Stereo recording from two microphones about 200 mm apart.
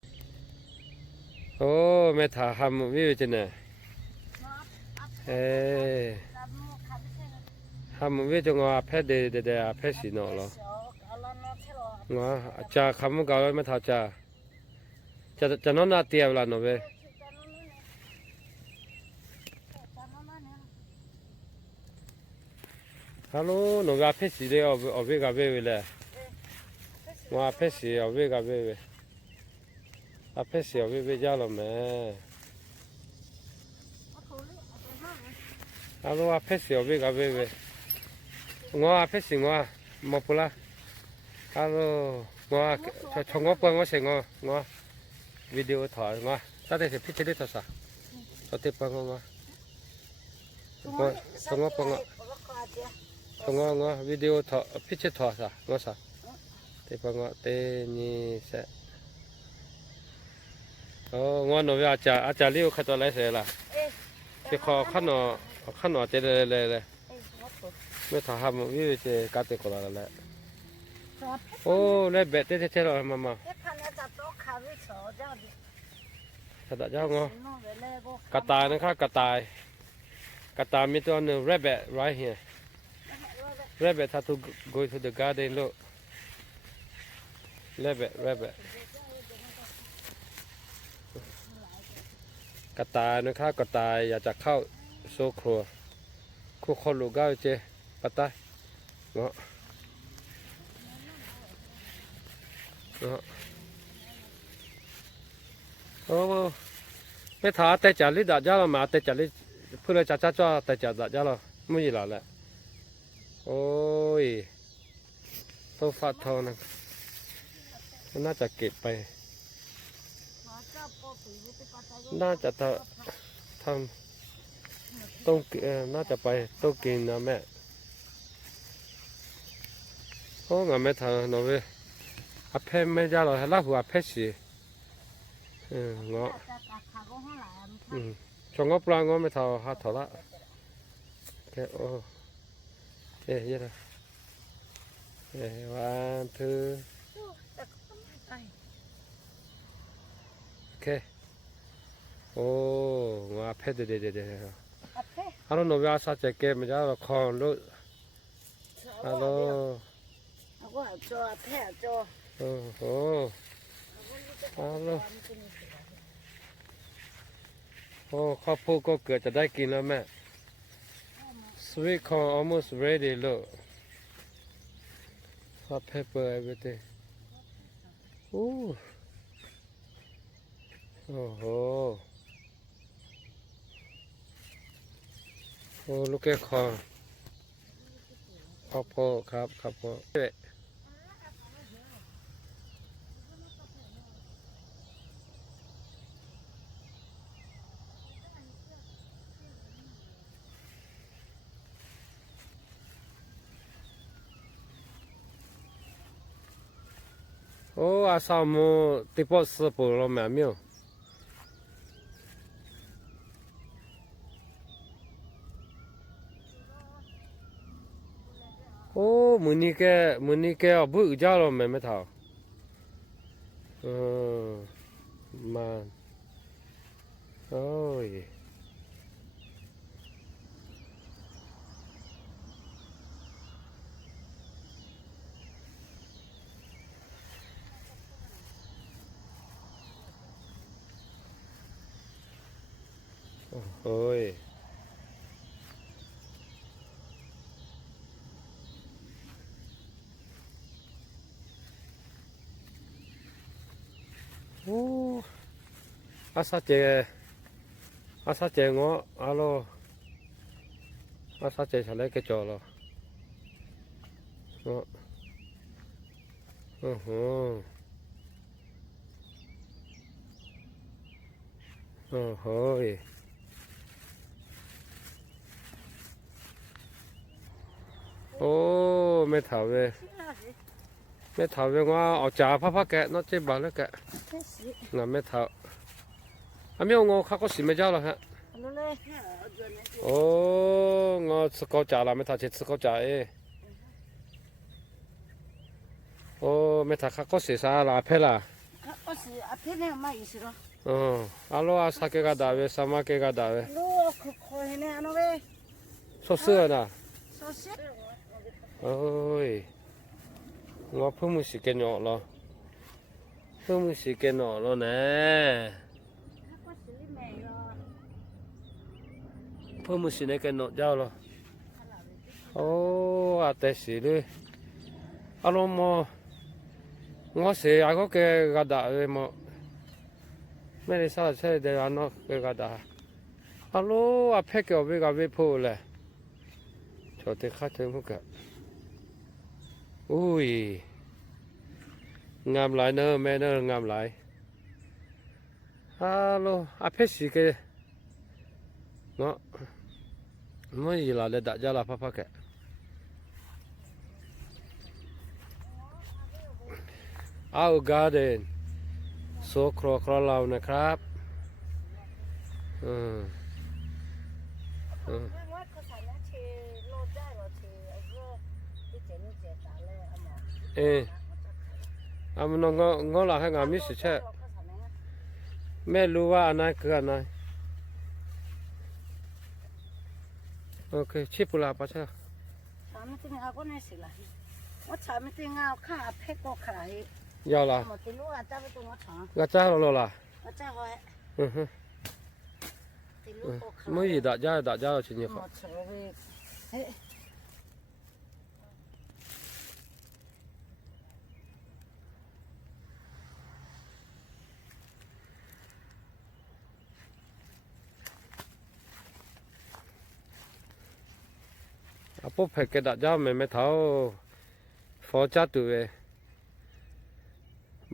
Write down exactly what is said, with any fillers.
โอ้แม่ถาทำวิวจันน่ะเอ้ทำวิวจะงอแพทย์เดเดเดแพทย์สีนอหรองอจะคำมุกเอาแล้วแม่ถาจะจะจะนอนนาเตียเวลาหนูเว้ฮัลโหลหนูกับแพทย์สีเดียวเอาเวกับเวเลยงอแพทย์สีเอาเวกับเวอาเพชรเสียวไปไปเจ้าหรอแม่อาลูอาเพชรเสียวไปกับไปไปงัวอาเพชรสิงัวมาปุ๊ละอาลูงัวชงงัวเปลืองงัวเสียงัวงัววิดีโอถอยงัวถ้าได้เสร็จพิจิตรตัวสักตัวเต็มปังงัวงัวชงงัวปังงัวชงงัวงัววิดีโอถอยพิจิตรถอยสักงัวสักเต็มปังงัวเตนี่เสโอ้งอนหนูอาจารย์อาจารย์เลี้ยวขัดตัวไรเสียละไปขอขั้นหนอขั้นหนอเจเลยเลยเลยไม่ถามวิวเจกัดเตะกอละแหละโอ้เลยเบ็ดเตะเตะเรามามาขัดเจ้างอกระต่ายนะครับกระต่ายกระต่ายมีตัวหนึ่ง rabbit right here rabbit have to go to the garden look rabbit rabbitกระต่ายนะครับกระต่ายอยากจะเข้าโซครัวคู่คนลูกก้าวเจปะตายเนาะเนาะโอ้ไม่ถาแต่จ่าลิดาจ้าเรามาแต่จ่าลิเพื่อจะจ้าจ้าแต่จ่าดาจ้าเราไม่ยี่หล่ะแหละโอ้ยตัวฟัดทองนะน่าจะเก็บไปน่าจะทำทำต้องเอ่อน่าจะไปต้องกินนะแม่โอ้งาไม่ทำหนูเว้ยอาเพชรไม่จ้าเราให้ลาหัวเพชรสิเออเงาะอืมชงงบปลาเงาะไม่ทำหาถอดละแค่โอ้เอ๊ยยังไงเอ๊ยวันtwoโอเคโอ้งาเพชรเด็ดเด็ดเด็ดฮัลโหลหนูว่าสัจจะเก็บไม่ใช่หรอกคอนลูกฮัลโหลโอ้โหฮัลโหลโอ้ข้าวโพดก็เกิดจะได้กินแล้วแม่ sweet corn almost ready ลูก hot pepper everything โอ้โอ้โหโอ้ลูกแก้วคอข้าวโพดครับข้าวโพดโอ้อาสามูติปอสปูโรแม่มิวโอ้มือนี้แกมือนี้แกเอาบุกจ้าเราไม่ไม่เท่าเออมา โอ้ยโอ้ยโอ้อาซาเจอาซาเจงออาโลอาซาเจฉันได้กระจอโลเนาะโอ้โหโอ้โหโอ้ไม่ถาวเวไม่ถาวเวว่าเอาจ่าพับพับแกะนอเจ็บบาแล้วแกะน่ะไม่ถาวอันนี้งอเขาก็สิไม่เจ้าหรอกฮะโอ้งอสกอจ่าละไม่ถาวเช็ดสกอจ่าเอโอ้ไม่ถาวเขาก็เสียสาละเพล่ะก็เสียเพล่ไม่อีสิหรออ๋ออาโลอาสักเกกาดาเวสามาเกกาดาเวโลคือคอยเนี่ยอันนั้นเวโซเสือน่ะโซเสือโอ้ยงอเพิ่มมือสิเกนอเหรอเพิ่มมือสิเกนอแล้วนะเพิ่มมือสิในเกนอเจ้าเหรอโอ้อาแต่สิเลยอารมณ์งอเสียไอ้ก็เกกาดาเลยมั้งไม่ได้สาใช่เดี๋ยวน้องเกกาดาฮัลโหลอาเพกเอาไปกับไปพูดเลยชดที่ข้าเจอพวกแกอุ้ยงามหลายเนอะแม่เนอะงามหลายฮัลโหลอาเพสิเกเนาะไม่ยีหลาเลยดักจ้าละพักพักแกเอาการ์เดนโซครอครอเรานะครับอืมอืมเอออามันงองอหลักให้งามิสุเช่แม่รู้ว่าอันนั้นคืออันไหนโอเคชิปุลาปะเช่ชาไม่ติงอาก็ไม่สิละว่าชาไม่ติงอาข้าเพกก็ขายยาวละก็จ้าเราละก็จ้าไว้อือฮึไม่ยีด่าจ้าด่าจ้าชิ้นนี้ครับอ่ะพวกเพกด่าจ้าไม่ไม่เท่าฟอจ้าตัวเอง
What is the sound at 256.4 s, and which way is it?
Speech, 15° left (ahead or behind).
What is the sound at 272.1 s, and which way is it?
Speech, 10° left (ahead or behind).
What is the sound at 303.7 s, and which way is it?
Chicken, 15° right (ahead or behind).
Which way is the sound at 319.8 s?
Centre (ahead or behind).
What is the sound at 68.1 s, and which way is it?
Speech, 5° left (ahead or behind).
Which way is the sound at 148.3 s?
10° left (ahead or behind).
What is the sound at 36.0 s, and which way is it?
Speech, 5° left (ahead or behind).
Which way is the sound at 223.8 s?
5° left (ahead or behind).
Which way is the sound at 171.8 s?
15° left (ahead or behind).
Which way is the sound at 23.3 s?
15° left (ahead or behind).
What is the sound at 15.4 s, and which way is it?
Speech, 5° left (ahead or behind).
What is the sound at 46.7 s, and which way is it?
Speech, 5° left (ahead or behind).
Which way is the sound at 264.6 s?
15° left (ahead or behind).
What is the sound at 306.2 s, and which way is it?
Speech, 15° left (ahead or behind).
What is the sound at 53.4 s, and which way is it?
Speech, centre (ahead or behind).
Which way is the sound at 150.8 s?
Centre (ahead or behind).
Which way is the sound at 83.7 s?
Centre (ahead or behind).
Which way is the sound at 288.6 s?
10° left (ahead or behind).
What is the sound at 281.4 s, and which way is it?
Speech, 5° left (ahead or behind).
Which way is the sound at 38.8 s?
10° left (ahead or behind).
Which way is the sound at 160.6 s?
30° right (ahead or behind).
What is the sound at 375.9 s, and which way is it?
Speech, 5° left (ahead or behind).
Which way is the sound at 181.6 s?
10° left (ahead or behind).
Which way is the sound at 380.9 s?
10° left (ahead or behind).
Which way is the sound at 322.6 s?
10° left (ahead or behind).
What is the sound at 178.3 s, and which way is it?
Speech, 15° left (ahead or behind).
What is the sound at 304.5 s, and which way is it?
Speech, centre (ahead or behind).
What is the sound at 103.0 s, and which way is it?
Speech, 5° right (ahead or behind).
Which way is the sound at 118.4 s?
15° left (ahead or behind).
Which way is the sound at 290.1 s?
Centre (ahead or behind).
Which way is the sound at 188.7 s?
Centre (ahead or behind).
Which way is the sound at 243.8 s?
5° left (ahead or behind).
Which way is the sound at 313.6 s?
5° left (ahead or behind).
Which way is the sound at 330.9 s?
10° left (ahead or behind).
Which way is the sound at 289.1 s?
50° right (ahead or behind).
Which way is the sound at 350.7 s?
Centre (ahead or behind).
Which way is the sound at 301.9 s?
Centre (ahead or behind).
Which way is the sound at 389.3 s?
20° left (ahead or behind).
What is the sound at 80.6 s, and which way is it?
Speech, centre (ahead or behind).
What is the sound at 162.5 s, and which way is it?
Speech, 15° left (ahead or behind).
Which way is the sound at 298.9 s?
5° left (ahead or behind).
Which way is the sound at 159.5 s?
5° left (ahead or behind).